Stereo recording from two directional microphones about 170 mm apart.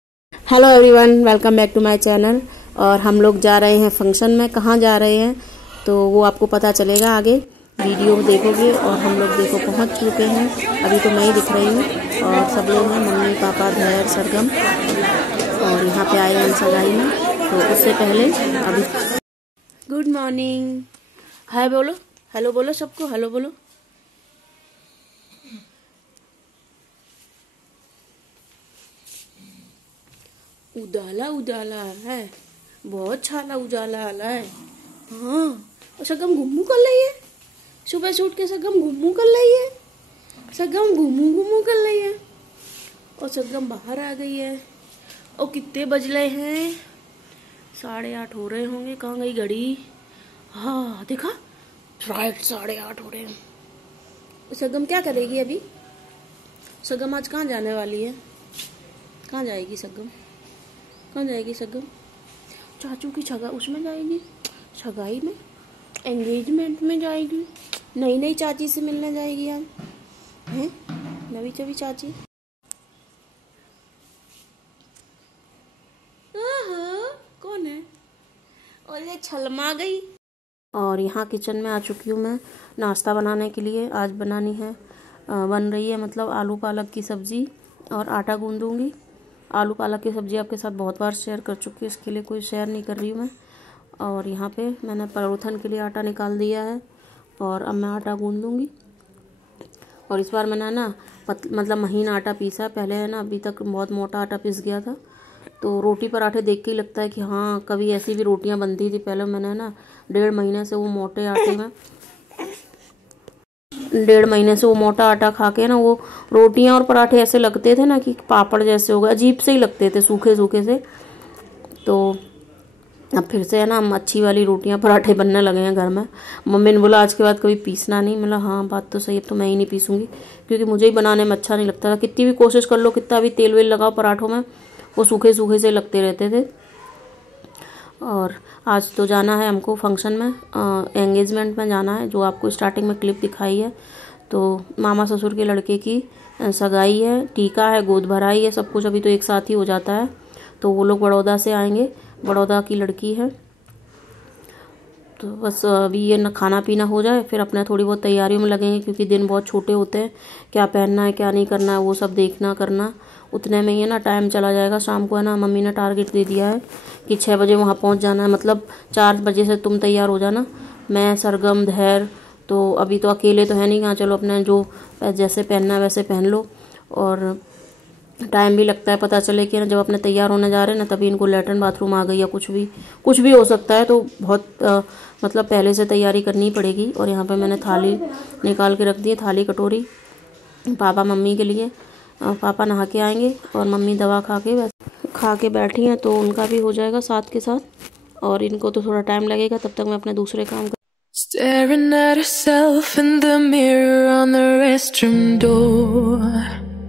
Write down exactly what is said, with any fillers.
Hello everyone, welcome back to my channel. और हम लोग जा रहे हैं फंक्शन में। कहाँ जा रहे हैं तो वो आपको पता चलेगा, आगे वीडियो देखोगे। और हम लोग देखो पहुंच चुके हैं, अभी तो मैं ही दिख रही हूँ और सब लोग हैं, मम्मी पापा धैर्य सरगम। और यहाँ पे आए हैं सगाई में। तो उससे पहले अभी गुड मॉर्निंग, हाय बोलो, हेलो बोलो सबको, हेलो बोलो। उजाला उजाला है, बहुत छाला उजाला आला है। हाँ, और सगम घुम्मू कर रही है, सुबह से उठ के सगम घुम्मू कर रही है, सगम घुम्मू घुम्मू कर रही है। और सगम बाहर आ गई है। और कितने बजले हैं, साढ़े आठ हो रहे होंगे। कहाँ गई घड़ी? हाँ देखा, राइट साढ़े आठ हो रहे हैं। सगम क्या करेगी अभी? सगम आज कहाँ जाने वाली है? कहाँ जाएगी सगम? कहाँ जाएगी सगम? चाचू की छगा उसमें जाएगी, छगाई में, एंगेजमेंट में जाएगी। नई नई चाची से मिलने जाएगी यार, हैं नवी चवी चाची। कौन है? और ये छलमा गई। और यहाँ किचन में आ चुकी हूँ मैं नाश्ता बनाने के लिए। आज बनानी है, बन रही है मतलब आलू पालक की सब्ज़ी और आटा गूंदूंगी। आलू पालक की सब्ज़ी आपके साथ बहुत बार शेयर कर चुकी हूँ, इसके लिए कोई शेयर नहीं कर रही हूँ मैं। और यहाँ पे मैंने परोठन के लिए आटा निकाल दिया है और अब मैं आटा गूंद लूँगी। और इस बार मैंने ना पत मतलब महीन आटा पीसा। पहले है ना, अभी तक बहुत मोटा आटा पिस गया था। तो रोटी पराठे देख के ही लगता है कि हाँ कभी ऐसी भी रोटियाँ बनती थी पहले। मैंने ना डेढ़ महीने से वो मोटे आटे में डेढ़ महीने से वो मोटा आटा खा के ना, वो रोटियां और पराठे ऐसे लगते थे ना कि पापड़ जैसे हो गए, अजीब से ही लगते थे, सूखे सूखे से। तो अब फिर से है ना हम अच्छी वाली रोटियां पराठे बनने लगे हैं घर में। मम्मी ने बोला आज के बाद कभी पीसना नहीं। मतलब हाँ बात तो सही है, तो मैं ही नहीं पीसूंगी क्योंकि मुझे ही बनाने में अच्छा नहीं लगता था। कितनी भी कोशिश कर लो, कितना भी तेल वेल लगाओ पराठों में, वो सूखे सूखे से लगते रहते थे। और आज तो जाना है हमको फंक्शन में, एंगेजमेंट में जाना है, जो आपको स्टार्टिंग में क्लिप दिखाई है। तो मामा ससुर के लड़के की सगाई है, टीका है, गोद भराई है, सब कुछ अभी तो एक साथ ही हो जाता है। तो वो लोग बड़ौदा से आएंगे, बड़ौदा की लड़की है। तो बस अभी ये न खाना पीना हो जाए, फिर अपने थोड़ी बहुत तैयारियों में लगेंगे क्योंकि दिन बहुत छोटे होते हैं। क्या पहनना है क्या नहीं करना है वो सब देखना करना, उतने में ही है ना टाइम चला जाएगा। शाम को है ना मम्मी ने टारगेट दे दिया है कि छः बजे वहाँ पहुँच जाना है, मतलब चार बजे से तुम तैयार हो जाना। मैं सरगम धैर्य तो अभी तो अकेले तो है नहीं, कहाँ चलो अपने जो जैसे पहनना है वैसे पहन लो। और टाइम भी लगता है, पता चले कि ना जब अपने तैयार होने जा रहे हैं ना तभी इनको लैट्रिन बाथरूम आ गई या कुछ भी कुछ भी हो सकता है। तो बहुत आ, मतलब पहले से तैयारी करनी पड़ेगी। और यहाँ पे मैंने थाली निकाल के रख दी है, थाली कटोरी पापा मम्मी के लिए। पापा नहा के आएंगे और मम्मी दवा खा के बस खा के बैठी हैं, तो उनका भी हो जाएगा साथ के साथ। और इनको तो थोड़ा टाइम लगेगा, तब तक मैं अपने दूसरे काम कर Staring at herself in the mirror on the restroom door.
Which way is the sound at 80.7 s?
10° left (ahead or behind).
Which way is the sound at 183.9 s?
15° left (ahead or behind).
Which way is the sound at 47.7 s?
5° left (ahead or behind).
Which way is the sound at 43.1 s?
15° right (ahead or behind).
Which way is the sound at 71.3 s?
15° right (ahead or behind).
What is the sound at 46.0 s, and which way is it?
Speech, centre (ahead or behind).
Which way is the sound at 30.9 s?
25° right (ahead or behind).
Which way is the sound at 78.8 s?
20° right (ahead or behind).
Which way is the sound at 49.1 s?
5° left (ahead or behind).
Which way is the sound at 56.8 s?
20° right (ahead or behind).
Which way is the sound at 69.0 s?
20° right (ahead or behind).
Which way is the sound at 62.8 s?
10° right (ahead or behind).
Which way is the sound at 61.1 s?
20° right (ahead or behind).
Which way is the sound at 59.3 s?
25° right (ahead or behind).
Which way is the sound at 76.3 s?
30° right (ahead or behind).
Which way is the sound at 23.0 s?
10° right (ahead or behind).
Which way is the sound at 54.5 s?
20° right (ahead or behind).